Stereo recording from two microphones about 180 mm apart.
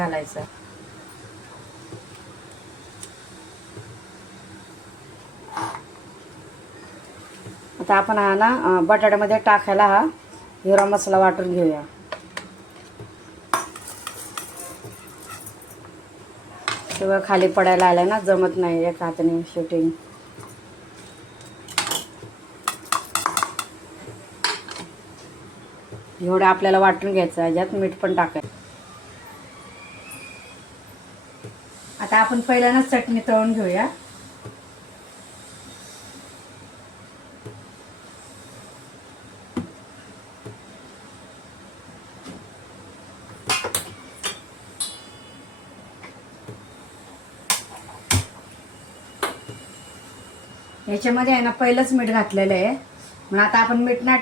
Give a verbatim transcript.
घालायचं. आता आपण हा ना बटाट्यामध्ये टाकायला हा हिरा मसाला वाटून घेऊया. सगळं खाली पडायला आलं ना, जमत नाही एक हाताने शूटिंग. एवढं आपल्याला वाटून घ्यायचं. याच्यात मीठ पण टाकायचं. आता आपण पहिल्यांदा चटणी तळून घेऊया. याच्यामध्ये आहे ना पहिलंच मीठ घातलेलं आहे, म्हणून आता आपण मीठ नाही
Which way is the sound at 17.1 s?
10° right (ahead or behind).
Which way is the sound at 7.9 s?
10° right (ahead or behind).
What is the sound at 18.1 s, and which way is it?
Speech, 10° right (ahead or behind).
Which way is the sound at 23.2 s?
20° left (ahead or behind).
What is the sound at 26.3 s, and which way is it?
Speech, 5° right (ahead or behind).